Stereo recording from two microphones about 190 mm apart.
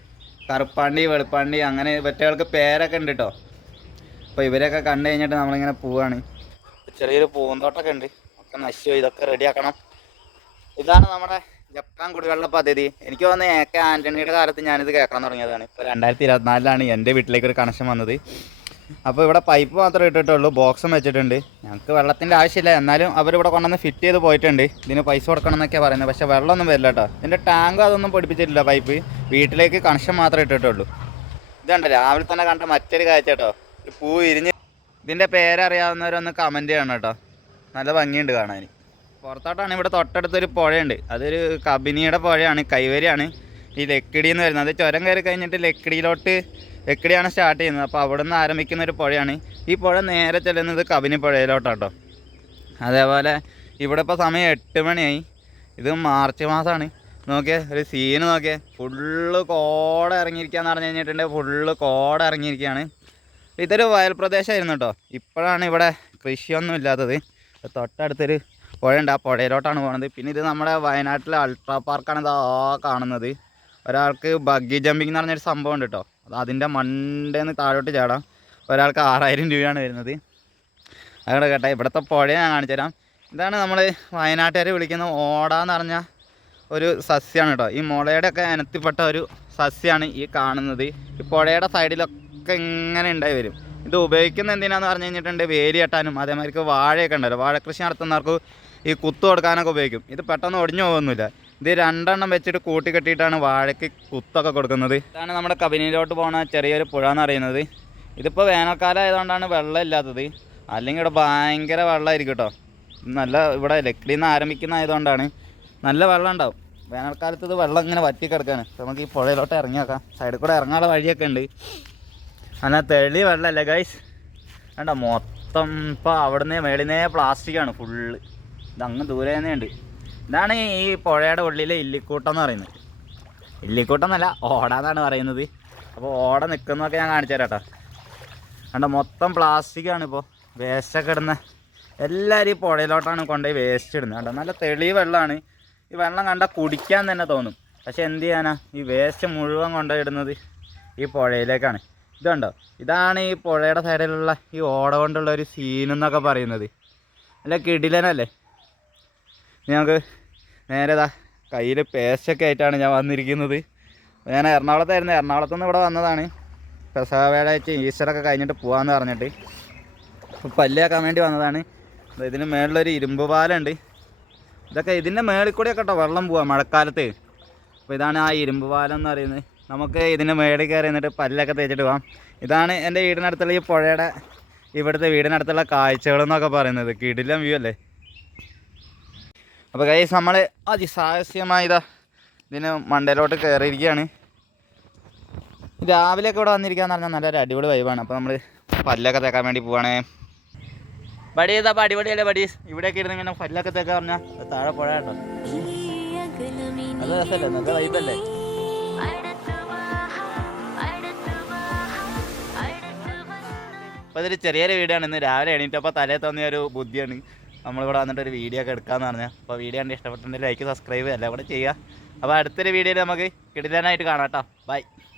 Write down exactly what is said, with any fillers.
കറുപ്പാണ്ടി, വെളുപ്പാണ്ടി, അങ്ങനെ ഇവറ്റകൾക്ക് പേരൊക്കെ ഉണ്ട് കേട്ടോ. അപ്പോൾ ഇവരൊക്കെ കണ്ടു കഴിഞ്ഞിട്ട് നമ്മളിങ്ങനെ പോവാണ്. ചെറിയൊരു പൂന്തോട്ടമൊക്കെ ഉണ്ട്, ഒക്കെ നശിച്ചു. ഇതൊക്കെ റെഡിയാക്കണം. ഇതാണ് നമ്മുടെ ജപ്പാൻ കുടിവെള്ള പദ്ധതി. എനിക്ക് തോന്നുന്നത് എ കെ ആൻ്റണിയുടെ കാലത്ത് ഞാനിത് കേൾക്കാൻ തുടങ്ങിയതാണ്. ഇപ്പോൾ രണ്ടായിരത്തി ഇരുപത്തിനാലിലാണ് എൻ്റെ വീട്ടിലേക്ക് ഒരു കണക്ഷൻ വന്നത്. അപ്പോൾ ഇവിടെ പൈപ്പ് മാത്രമേ ഇട്ടിട്ടുള്ളൂ, ബോക്സും വെച്ചിട്ടുണ്ട്. ഞങ്ങൾക്ക് വെള്ളത്തിൻ്റെ ആവശ്യമില്ല, എന്നാലും അവരിവിടെ കൊണ്ടുവന്ന് ഫിറ്റ് ചെയ്ത് പോയിട്ടുണ്ട്. ഇതിന് പൈസ കൊടുക്കണം എന്നൊക്കെയാണ് പറയുന്നത്, പക്ഷേ വെള്ളമൊന്നും വരില്ല കേട്ടോ. ഇതിൻ്റെ ടാങ്ക് അതൊന്നും പൊടിപ്പിച്ചിട്ടില്ല, പൈപ്പ് വീട്ടിലേക്ക് കണക്ഷൻ മാത്രമേ ഇട്ടിട്ടുള്ളൂ. ഇതുണ്ട് രാവിലെ തന്നെ കണ്ട മറ്റൊരു കാഴ്ച കേട്ടോ, ഒരു പൂ ഇരിഞ്ഞ്. ഇതിൻ്റെ പേരറിയാവുന്നവരൊന്ന് കമൻറ്റ് ചെയ്യണം കേട്ടോ, നല്ല ഭംഗിയുണ്ട് കാണാൻ. പുറത്തോട്ടാണ്. ഇവിടെ തൊട്ടടുത്തൊരു പുഴയുണ്ട്, അതൊരു കബിനിയുടെ പുഴയാണ്, കൈവരിയാണ് ഈ ലക്കിടി എന്ന് വരുന്നത്. അത് ചുരം കയറി കഴിഞ്ഞിട്ട് ലക്കിടിയിലോട്ട്, ലക്കിടിയാണ് സ്റ്റാർട്ട് ചെയ്യുന്നത്. അപ്പോൾ അവിടെ നിന്ന് ആരംഭിക്കുന്ന ഒരു പുഴയാണ്. ഈ പുഴ നേരെ ചെല്ലുന്നത് കബിനി പുഴയിലോട്ടാട്ടോ. അതേപോലെ ഇവിടെ ഇപ്പോൾ സമയം എട്ട് മണിയായി. ഇത് മാർച്ച് മാസമാണ്. നോക്കിയേ ഒരു സീന് നോക്കിയേ, ഫുള്ള് കോട ഇറങ്ങിയിരിക്കുകയെന്ന് പറഞ്ഞു കഴിഞ്ഞിട്ടുണ്ട്. ഫുള്ള് കോട ഇറങ്ങിയിരിക്കുകയാണ്. ഇതൊരു വയൽ പ്രദേശമായിരുന്നു കേട്ടോ. ഇപ്പോഴാണ് ഇവിടെ കൃഷിയൊന്നും ഇല്ലാത്തത്. തൊട്ടടുത്തൊരു പുഴയുണ്ട്, ആ പുഴയിലോട്ടാണ് പോകുന്നത്. പിന്നെ ഇത് നമ്മുടെ വയനാട്ടിലെ അൾട്രാ പാർക്കാണ് ഇതാ കാണുന്നത്. ഒരാൾക്ക് ബഗ്ഗി ജമ്പിങ് എന്ന് പറഞ്ഞൊരു സംഭവം ഉണ്ട് കേട്ടോ, അത് അതിൻ്റെ മണ്ടേന്ന് താഴോട്ട് ചാടാം. ഒരാൾക്ക് ആറായിരം രൂപയാണ് വരുന്നത്. അതുകൊണ്ട് കേട്ടോ ഇവിടുത്തെ പുഴ ഞാൻ കാണിച്ചു തരാം. ഇതാണ് നമ്മൾ വയനാട്ടുകാർ വിളിക്കുന്ന ഓട എന്ന് പറഞ്ഞ ഒരു സസ്യമാണ് കേട്ടോ. ഈ മുളയുടെയൊക്കെ ഇനത്തിൽപ്പെട്ട ഒരു സസ്യമാണ് ഈ കാണുന്നത്. ഈ പുഴയുടെ സൈഡിലൊക്കെ ഇങ്ങനെ ഉണ്ടായി വരും. ഇത് ഉപയോഗിക്കുന്ന എന്തിനാന്ന് പറഞ്ഞു കഴിഞ്ഞിട്ടുണ്ട്, വേലി കെട്ടാനും അതേമാതിരി വാഴയൊക്കെ ഉണ്ടല്ലോ, വാഴ കൃഷി നടത്തുന്നവർക്ക് ഈ കുത്തു കൊടുക്കാനൊക്കെ ഉപയോഗിക്കും. ഇത് പെട്ടെന്ന് ഒടിഞ്ഞു പോകുന്നില്ല. ഇത് രണ്ടെണ്ണം വെച്ചിട്ട് കൂട്ടി കെട്ടിയിട്ടാണ് വാഴയ്ക്ക് കുത്തൊക്കെ കൊടുക്കുന്നത്. ഇതാണ് നമ്മുടെ കബിനിയിലോട്ട് പോകുന്ന ചെറിയൊരു പുഴ എന്ന് പറയുന്നത്. ഇതിപ്പോൾ വേനൽക്കാലം ആയതുകൊണ്ടാണ് വെള്ളം ഇല്ലാത്തത്, അല്ലെങ്കിൽ ഇവിടെ ഭയങ്കര വെള്ളമായിരിക്കും കേട്ടോ. നല്ല ഇവിടെ ലക്കിടിയിൽ നിന്ന് ആരംഭിക്കുന്ന ആയതുകൊണ്ടാണ് നല്ല വെള്ളം ഉണ്ടാവും. വേനൽക്കാലത്ത് ഇത് വെള്ളം ഇങ്ങനെ വറ്റി കിടക്കുകയാണ്. നമുക്ക് ഈ പുഴയിലോട്ട് ഇറങ്ങി നോക്കാം. സൈഡിൽ കൂടെ ഇറങ്ങാനുള്ള വഴിയൊക്കെ ഉണ്ട്. എന്നാൽ തെളി വെള്ളമല്ലേ ഗൈസ്, വേണ്ട മൊത്തം ഇപ്പോൾ അവിടെ നിന്ന് മേളിൽ നിന്നേ പ്ലാസ്റ്റിക്കാണ് ഫുള്ള്. ഇത് അങ്ങ് ദൂരെ തന്നെ ഉണ്ട്. ഇതാണ് ഈ പുഴയുടെ ഉള്ളിലെ ഇല്ലിക്കൂട്ടം എന്ന് പറയുന്നത്. ഇല്ലിക്കൂട്ടം എന്നല്ല, ഓട എന്നാണ് പറയുന്നത്. അപ്പോൾ ഓട നിൽക്കുന്നതൊക്കെ ഞാൻ കാണിച്ചു തരാം കേട്ടോ. വേണ്ട മൊത്തം പ്ലാസ്റ്റിക്കാണ് ഇപ്പോൾ, വേസ്റ്റൊക്കെ ഇടുന്ന എല്ലാവരും ഈ പുഴയിലോട്ടാണ് കൊണ്ടുപോയി വേസ്റ്റ് ഇടുന്നത് കേട്ടോ. നല്ല തെളി വെള്ളമാണ്. ഈ വെള്ളം കണ്ടാൽ കുടിക്കാൻ തന്നെ തോന്നും. പക്ഷെ എന്ത് ചെയ്യാനാ, ഈ വേസ്റ്റ് മുഴുവൻ കൊണ്ടുപോയി ഇടുന്നത് ഈ പുഴയിലേക്കാണ്. ഇതുണ്ടോ, ഇതാണ് ഈ പുഴയുടെ സൈഡിലുള്ള ഈ ഓട കൊണ്ടുള്ള ഒരു സീനെന്നൊക്കെ പറയുന്നത്. അല്ല കിടിലനല്ലേ. ഞങ്ങൾക്ക് നേരെ ഇതാ കയ്യിൽ പേസ്റ്റൊക്കെ ആയിട്ടാണ് ഞാൻ വന്നിരിക്കുന്നത്. ഞാൻ എറണാകുളത്തായിരുന്നു, എറണാകുളത്തു നിന്ന് ഇവിടെ വന്നതാണ്. പെസഹ വ്യാഴാഴ്ച ഈസ്റ്ററൊക്കെ കഴിഞ്ഞിട്ട് പോകാമെന്ന് പറഞ്ഞിട്ട് ഇപ്പോൾ പല്ലിയാക്കാൻ വേണ്ടി വന്നതാണ്. ഇതിന് മേളിലൊരു ഇരുമ്പ് പാലമുണ്ട്. ഇതൊക്കെ ഇതിൻ്റെ മേളിൽ കൂടെയൊക്കെ കേട്ടോ വെള്ളം പോവാം മഴക്കാലത്ത്. അപ്പോൾ ഇതാണ് ആ ഇരുമ്പ് പാലം എന്ന് പറയുന്നത്. നമുക്ക് ഇതിൻ്റെ മേളിൽ കയറി എന്നിട്ട് പല്ലൊക്കെ തേച്ചിട്ട് പോകാം. ഇതാണ് എൻ്റെ വീടിനടുത്തുള്ള ഈ പുഴയുടെ ഇവിടുത്തെ വീടിനടുത്തുള്ള കാഴ്ചകളെന്നൊക്കെ പറയുന്നത്. കിടിലം വ്യൂ അല്ലേ. അപ്പോൾ ഗൈസ് നമ്മൾ അതിസാഹസ്യമായി ഇതാ ഇതിന് മണ്ടയിലോട്ട് കയറിയിരിക്കുകയാണ്. രാവിലെയൊക്കെ ഇവിടെ വന്നിരിക്കുകയെന്ന് പറഞ്ഞാൽ നല്ലൊരു അടിപൊളി വൈബാണ്. അപ്പോൾ നമ്മൾ പല്ലൊക്കെ തേക്കാൻ വേണ്ടി പോവാണ്. ബടി ഇതാ അപ്പോൾ അടിപൊളിയല്ലേ ബഡീസ്. ഇവിടെയൊക്കെ ഇരുന്ന് ഇങ്ങനെ പല്ലൊക്കെ തേക്കാൻ പറഞ്ഞാൽ താഴെ പുഴ കേട്ടോ. അത് രസമല്ലേ, നല്ല വൈബല്ലേ. അപ്പോൾ ഇതൊരു ചെറിയൊരു വീഡിയോ ആണ്. ഇന്ന് രാവിലെ എണീറ്റപ്പോൾ തലേ തോന്നിയ ഒരു ബുദ്ധിയാണ് നമ്മളിവിടെ വന്നിട്ട് ഒരു വീഡിയോ ഒക്കെ എടുക്കാമെന്ന് പറഞ്ഞാൽ. അപ്പോൾ വീഡിയോ കണ്ട് ഇഷ്ടപ്പെട്ടിട്ടുണ്ടെങ്കിൽ ലൈക്ക് സബ്സ്ക്രൈബ് എല്ലാം കൂടെ ചെയ്യുക. അപ്പോൾ അടുത്തൊരു വീഡിയോയിൽ നമുക്ക് കിടിലനായിട്ട് കാണാം കേട്ടോ. ബൈ.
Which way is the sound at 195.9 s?
15° left (ahead or behind).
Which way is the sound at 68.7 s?
Centre (ahead or behind).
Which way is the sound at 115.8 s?
35° left (ahead or behind).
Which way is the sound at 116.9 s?
20° left (ahead or behind).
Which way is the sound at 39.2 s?
Centre (ahead or behind).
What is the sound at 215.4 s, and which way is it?
A man's voice, 5° left (ahead or behind).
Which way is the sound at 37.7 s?
15° left (ahead or behind).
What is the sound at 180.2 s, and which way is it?
A man's voice, centre (ahead or behind).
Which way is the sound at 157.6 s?
5° left (ahead or behind).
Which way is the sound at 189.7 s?
5° left (ahead or behind).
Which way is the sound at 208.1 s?
Centre (ahead or behind).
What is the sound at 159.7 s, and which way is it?
A man's voice, 5° left (ahead or behind).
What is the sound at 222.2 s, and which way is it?
Speech, 5° left (ahead or behind).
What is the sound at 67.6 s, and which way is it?
Speech, 5° right (ahead or behind).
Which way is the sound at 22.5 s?
15° left (ahead or behind).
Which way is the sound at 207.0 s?
25° left (ahead or behind).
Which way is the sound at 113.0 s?
5° right (ahead or behind).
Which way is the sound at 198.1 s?
10° left (ahead or behind).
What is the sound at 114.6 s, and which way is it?
Speech, 15° left (ahead or behind).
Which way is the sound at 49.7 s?
15° left (ahead or behind).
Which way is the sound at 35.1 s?
10° left (ahead or behind).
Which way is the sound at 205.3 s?
Centre (ahead or behind).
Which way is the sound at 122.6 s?
15° left (ahead or behind).